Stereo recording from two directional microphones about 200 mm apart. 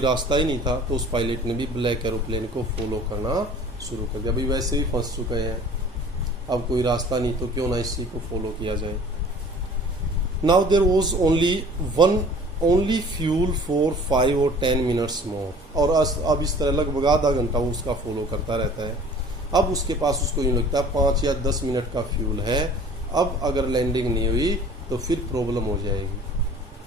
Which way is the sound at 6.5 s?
20° right (ahead or behind).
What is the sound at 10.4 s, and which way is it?
Speech, 20° right (ahead or behind).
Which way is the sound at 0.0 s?
20° right (ahead or behind).